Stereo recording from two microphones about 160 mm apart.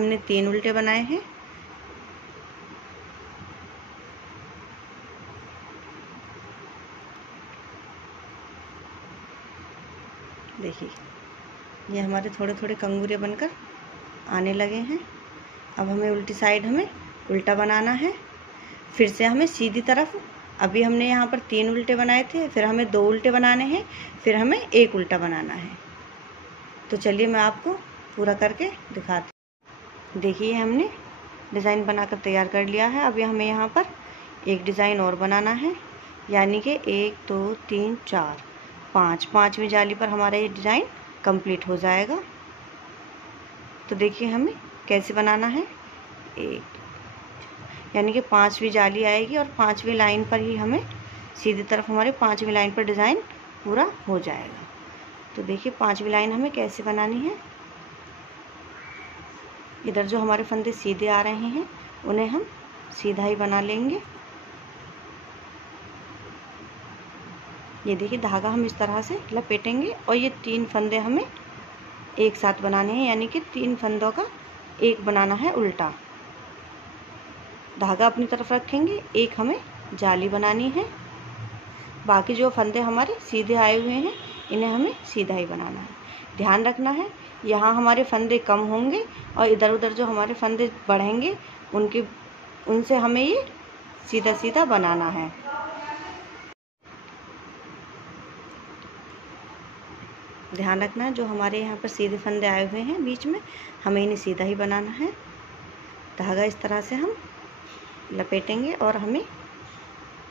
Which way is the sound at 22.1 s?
55° right (ahead or behind).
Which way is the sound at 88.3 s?
35° right (ahead or behind).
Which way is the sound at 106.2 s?
45° right (ahead or behind).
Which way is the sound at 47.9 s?
50° right (ahead or behind).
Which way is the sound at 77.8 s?
35° right (ahead or behind).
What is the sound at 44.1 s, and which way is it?
A woman's voice, 50° right (ahead or behind).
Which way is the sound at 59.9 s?
40° right (ahead or behind).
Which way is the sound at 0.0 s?
65° right (ahead or behind).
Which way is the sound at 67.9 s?
40° right (ahead or behind).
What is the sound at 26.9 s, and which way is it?
A woman's voice, 60° right (ahead or behind).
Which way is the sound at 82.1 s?
35° right (ahead or behind).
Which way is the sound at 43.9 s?
55° right (ahead or behind).